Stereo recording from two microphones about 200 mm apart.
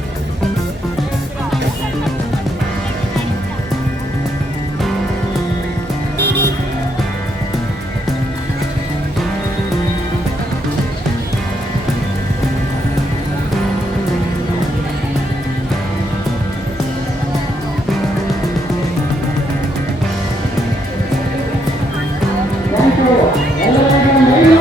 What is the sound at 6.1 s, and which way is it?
Music, 55° right (ahead or behind).